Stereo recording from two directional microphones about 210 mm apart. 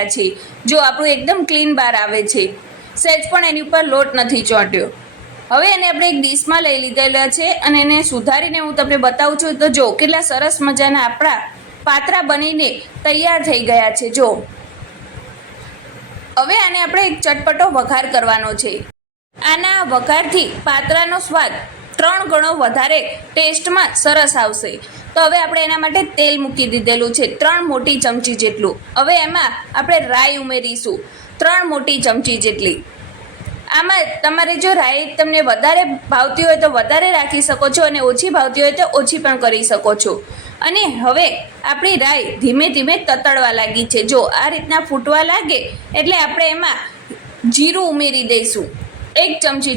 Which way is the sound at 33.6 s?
20° right (ahead or behind).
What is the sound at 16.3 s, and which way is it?
Speech, 20° right (ahead or behind).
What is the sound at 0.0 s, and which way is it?
A woman's voice, 15° right (ahead or behind).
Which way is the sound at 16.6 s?
20° right (ahead or behind).